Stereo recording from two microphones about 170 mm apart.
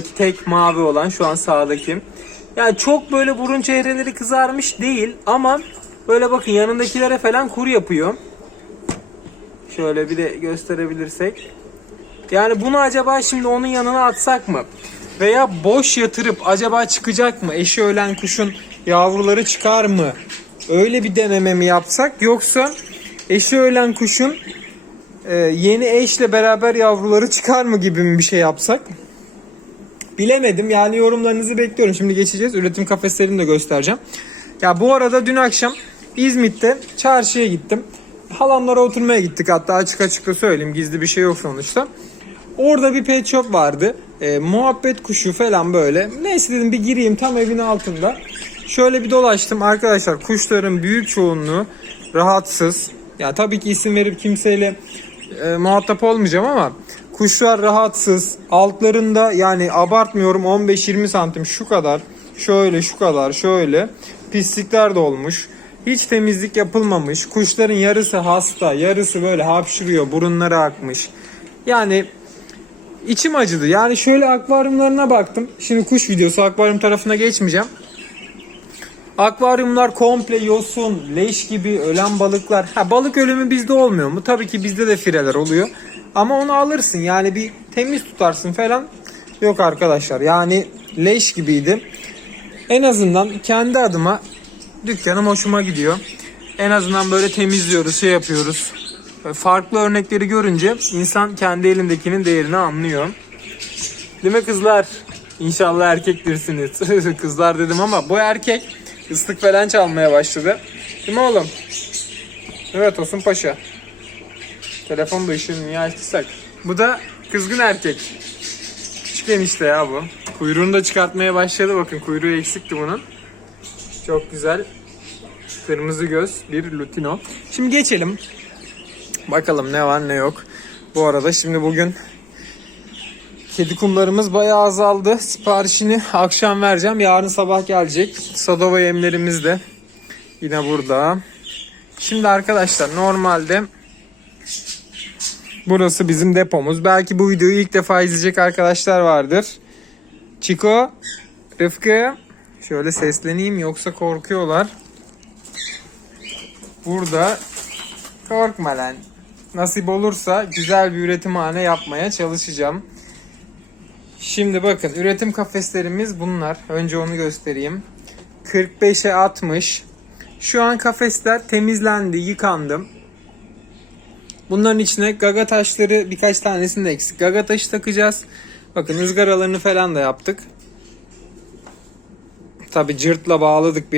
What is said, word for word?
Tek mavi olan şu an sağdaki. Yani çok böyle burun çehreleri kızarmış değil ama böyle bakın yanındakilere falan kur yapıyor. Şöyle bir de gösterebilirsek. Yani bunu acaba şimdi onun yanına atsak mı? Veya boş yatırıp acaba çıkacak mı? Eşi ölen kuşun yavruları çıkar mı? Öyle bir deneme mi yapsak? Yoksa eşi ölen kuşun e, yeni eşle beraber yavruları çıkar mı gibi mi bir şey yapsak? Bilemedim. Yani yorumlarınızı bekliyorum. Şimdi geçeceğiz. Üretim kafeslerini de göstereceğim. Ya bu arada dün akşam İzmit'te çarşıya gittim. Halamlara oturmaya gittik. Hatta açık açık da söyleyeyim. Gizli bir şey yok sonuçta. Orada bir pet shop vardı. E, muhabbet kuşu falan böyle. Neyse dedim bir gireyim tam evin altında. Şöyle bir dolaştım. Arkadaşlar kuşların büyük çoğunluğu rahatsız. Ya tabii ki isim verip kimseyle e, muhatap olmayacağım ama kuşlar rahatsız. Altlarında yani abartmıyorum on beş yirmi santim şu kadar. Şöyle şu kadar şöyle. Pislikler de olmuş. Hiç temizlik yapılmamış. Kuşların yarısı hasta. Yarısı böyle hapşırıyor. Burunları akmış. Yani içim acıdı. Yani şöyle akvaryumlarına baktım. Şimdi kuş videosu, akvaryum tarafına geçmeyeceğim. Akvaryumlar komple yosun, leş gibi ölen balıklar. Ha, balık ölümü bizde olmuyor mu? Tabii ki bizde de fireler oluyor. Ama onu alırsın. Yani bir temiz tutarsın falan. Yok arkadaşlar. Yani leş gibiydi. En azından kendi adıma dükkanım hoşuma gidiyor. En azından böyle temizliyoruz, şey yapıyoruz. Farklı örnekleri görünce insan kendi elindekinin değerini anlıyor. Değil mi kızlar? İnşallah erkektirsiniz. Kızlar dedim ama bu erkek ıslık falan çalmaya başladı. Değil mi oğlum? Evet Tosun Paşa. Telefon da ışığını niye açtıysak. Bu da kızgın erkek. Küçük enişte ya bu. Kuyruğunu da çıkartmaya başladı. Bakın kuyruğu eksikti bunun. Çok güzel. Kırmızı göz bir lutino. Şimdi geçelim. Bakalım ne var ne yok. Bu arada şimdi bugün kedi kumlarımız bayağı azaldı. Siparişini akşam vereceğim. Yarın sabah gelecek. Sadova yemlerimiz de yine burada. Şimdi arkadaşlar normalde burası bizim depomuz. Belki bu videoyu ilk defa izleyecek arkadaşlar vardır. Çiko, Rıfkı. Şöyle sesleneyim yoksa korkuyorlar. Burada korkma lan. Nasip olursa güzel bir üretimhane yapmaya çalışacağım. Şimdi bakın üretim kafeslerimiz bunlar. Önce onu göstereyim. kırk beşe altmış. Şu an kafesler temizlendi, yıkandı. Bunların içine gaga taşları birkaç tanesini de eksik. Gaga taşı takacağız. Bakın ızgaralarını falan da yaptık. Tabi cırtla bağladık.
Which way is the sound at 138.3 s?
20° right (ahead or behind).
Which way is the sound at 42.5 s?
40° right (ahead or behind).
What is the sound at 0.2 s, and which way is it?
Speech, 10° left (ahead or behind).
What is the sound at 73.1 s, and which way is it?
Speech, centre (ahead or behind).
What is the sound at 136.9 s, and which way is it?
Speech, 40° right (ahead or behind).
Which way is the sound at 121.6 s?
10° right (ahead or behind).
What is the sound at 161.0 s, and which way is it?
Speech, 5° right (ahead or behind).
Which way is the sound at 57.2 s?
25° right (ahead or behind).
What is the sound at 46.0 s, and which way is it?
A man's voice, 40° right (ahead or behind).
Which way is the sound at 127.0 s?
30° right (ahead or behind).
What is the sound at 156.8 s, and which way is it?
Speech, 10° right (ahead or behind).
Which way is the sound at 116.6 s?
20° right (ahead or behind).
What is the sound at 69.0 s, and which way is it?
A man's voice, 45° right (ahead or behind).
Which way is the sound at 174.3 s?
25° right (ahead or behind).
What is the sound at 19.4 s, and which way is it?
Speech, 35° right (ahead or behind).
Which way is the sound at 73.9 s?
50° right (ahead or behind).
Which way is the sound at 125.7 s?
10° right (ahead or behind).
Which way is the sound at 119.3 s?
5° right (ahead or behind).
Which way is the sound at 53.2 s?
35° right (ahead or behind).